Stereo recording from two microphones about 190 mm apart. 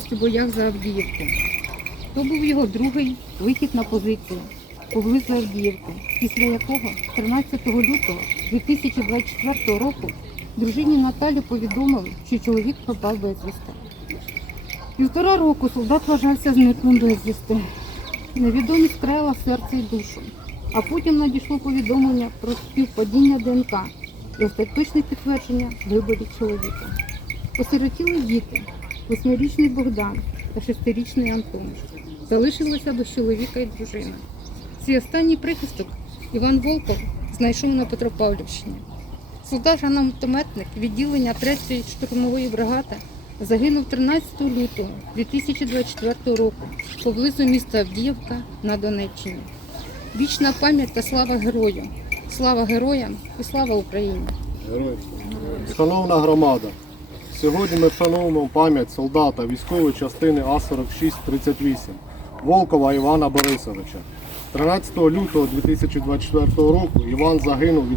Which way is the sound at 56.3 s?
25° left (ahead or behind).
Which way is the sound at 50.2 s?
60° left (ahead or behind).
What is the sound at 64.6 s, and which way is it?
Speech, 15° left (ahead or behind).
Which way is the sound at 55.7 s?
35° left (ahead or behind).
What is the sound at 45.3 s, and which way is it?
Speech, 60° left (ahead or behind).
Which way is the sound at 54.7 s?
75° left (ahead or behind).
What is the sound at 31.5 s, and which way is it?
A woman's voice, 65° left (ahead or behind).